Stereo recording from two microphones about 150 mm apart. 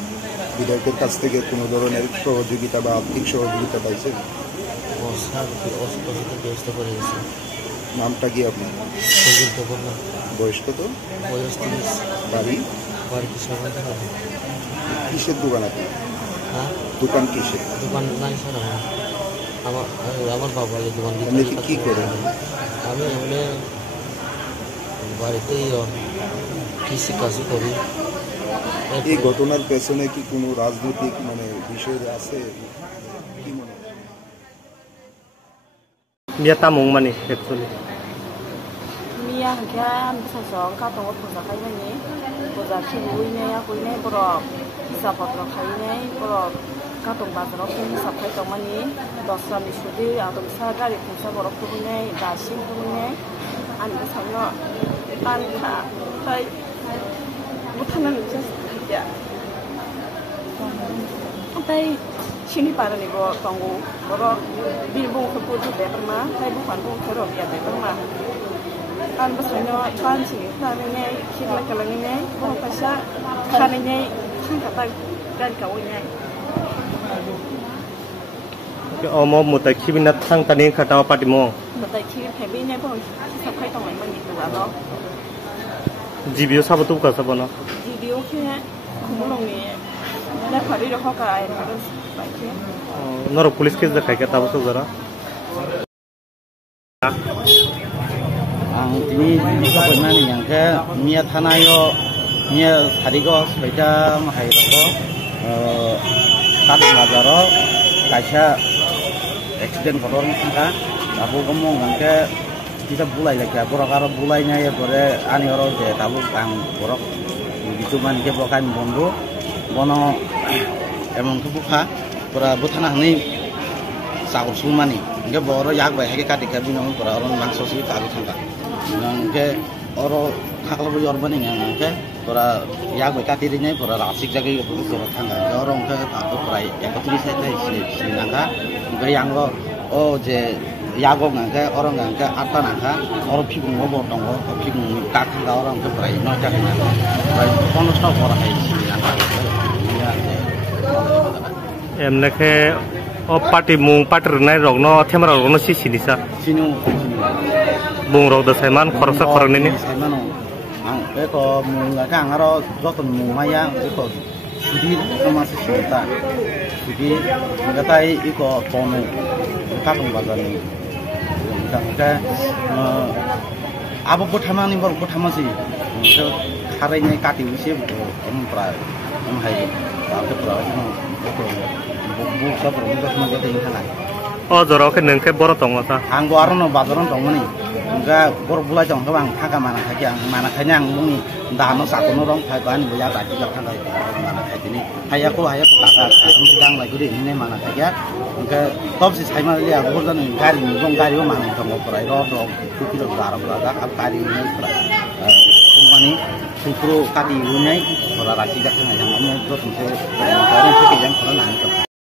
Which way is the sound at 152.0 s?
10° left (ahead or behind).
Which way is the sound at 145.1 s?
Centre (ahead or behind).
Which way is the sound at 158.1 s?
10° left (ahead or behind).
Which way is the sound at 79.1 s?
15° left (ahead or behind).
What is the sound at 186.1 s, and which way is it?
A man's voice, 20° left (ahead or behind).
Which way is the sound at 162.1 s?
25° left (ahead or behind).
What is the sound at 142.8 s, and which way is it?
A man's voice, centre (ahead or behind).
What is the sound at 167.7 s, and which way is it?
A man's voice, 20° left (ahead or behind).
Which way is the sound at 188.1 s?
20° left (ahead or behind).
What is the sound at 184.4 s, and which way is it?
A man's voice, 10° left (ahead or behind).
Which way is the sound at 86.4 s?
15° left (ahead or behind).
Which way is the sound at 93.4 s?
15° left (ahead or behind).